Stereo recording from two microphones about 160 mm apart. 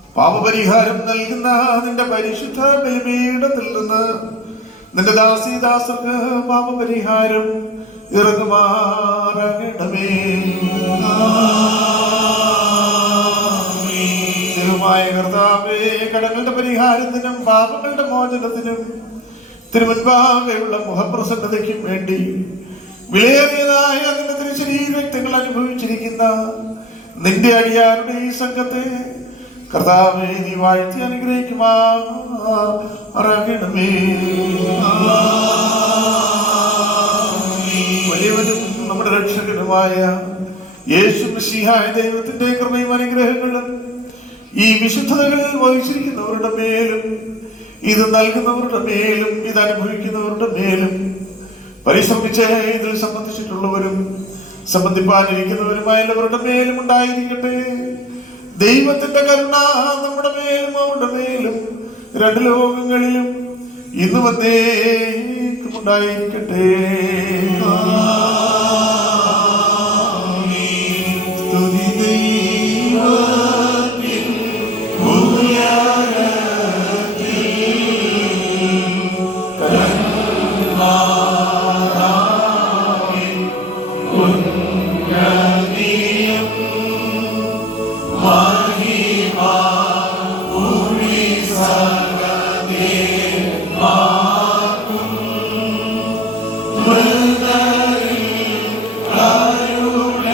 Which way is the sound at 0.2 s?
45° left (ahead or behind).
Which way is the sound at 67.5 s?
50° left (ahead or behind).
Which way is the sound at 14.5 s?
50° left (ahead or behind).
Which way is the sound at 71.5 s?
45° left (ahead or behind).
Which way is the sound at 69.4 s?
50° left (ahead or behind).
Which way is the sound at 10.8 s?
50° left (ahead or behind).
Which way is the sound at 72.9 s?
45° left (ahead or behind).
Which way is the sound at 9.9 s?
50° left (ahead or behind).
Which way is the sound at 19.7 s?
50° left (ahead or behind).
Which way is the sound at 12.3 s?
50° left (ahead or behind).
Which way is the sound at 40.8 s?
50° left (ahead or behind).